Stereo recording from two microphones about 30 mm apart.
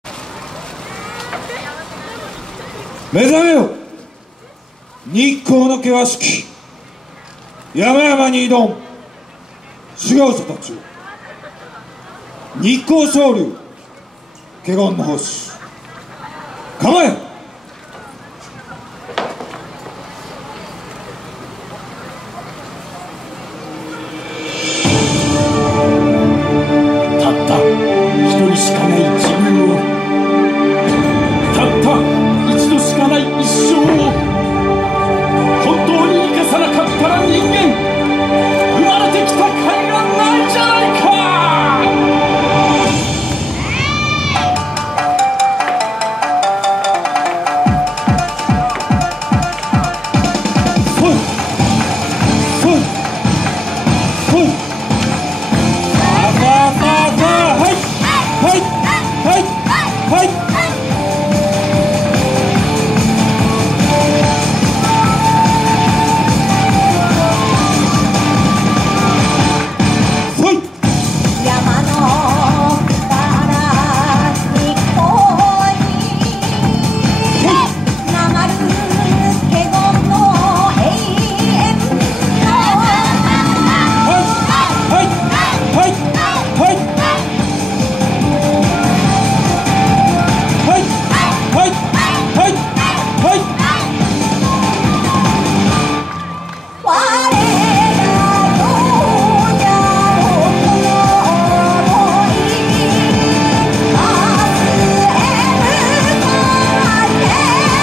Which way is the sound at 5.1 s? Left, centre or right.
Centre.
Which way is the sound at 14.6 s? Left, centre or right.
Centre.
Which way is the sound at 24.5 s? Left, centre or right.
Centre.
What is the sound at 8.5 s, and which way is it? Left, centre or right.
A man's voice, centre.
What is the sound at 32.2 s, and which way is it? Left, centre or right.
Music, centre.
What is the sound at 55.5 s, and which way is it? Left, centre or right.
Music, centre.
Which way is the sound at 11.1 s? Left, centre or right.
Right.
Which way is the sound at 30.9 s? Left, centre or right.
Centre.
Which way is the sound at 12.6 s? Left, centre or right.
Centre.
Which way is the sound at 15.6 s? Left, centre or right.
Right.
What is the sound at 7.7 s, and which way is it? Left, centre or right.
A man's voice, centre.